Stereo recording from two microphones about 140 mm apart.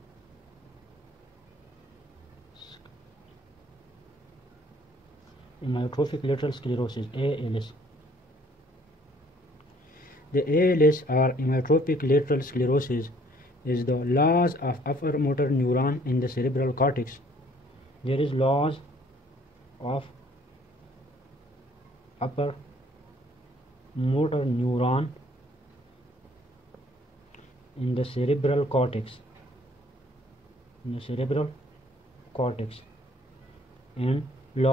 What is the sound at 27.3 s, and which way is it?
Speech, 45° left (ahead or behind).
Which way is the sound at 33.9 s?
45° left (ahead or behind).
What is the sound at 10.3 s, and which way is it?
Speech, 90° left.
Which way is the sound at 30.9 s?
45° left (ahead or behind).